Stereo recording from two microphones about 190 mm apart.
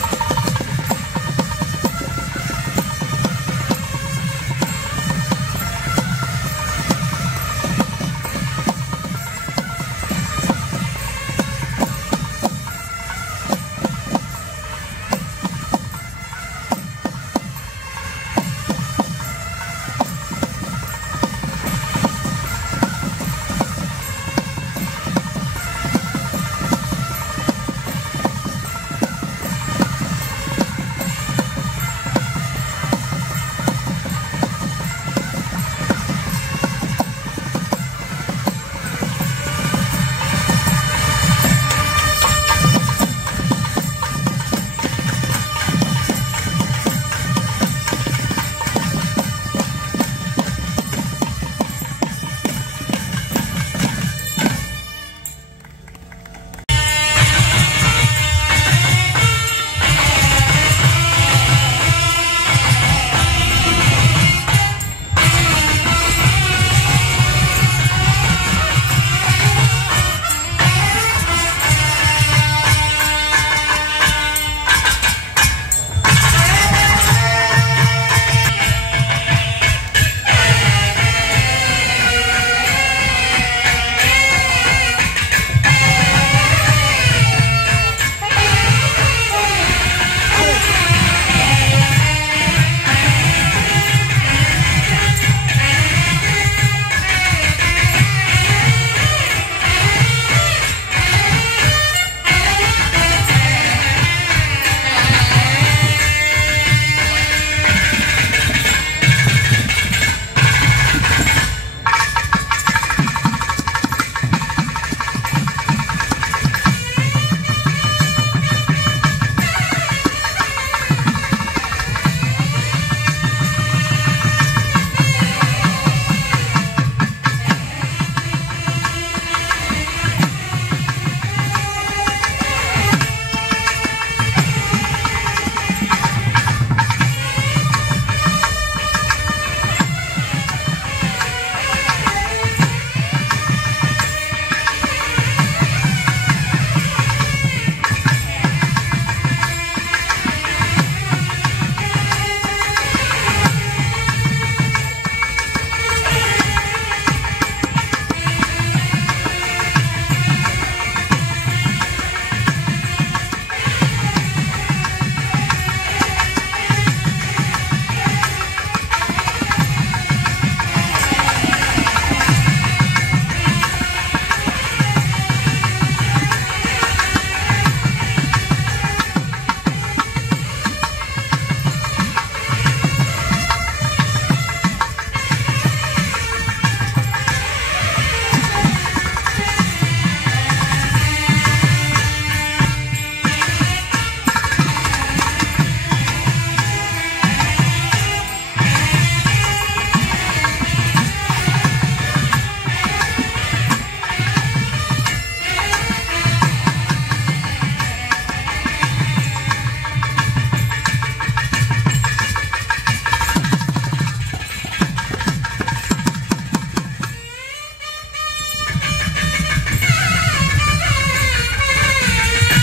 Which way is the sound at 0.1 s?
30° right (ahead or behind).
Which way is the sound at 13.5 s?
25° right (ahead or behind).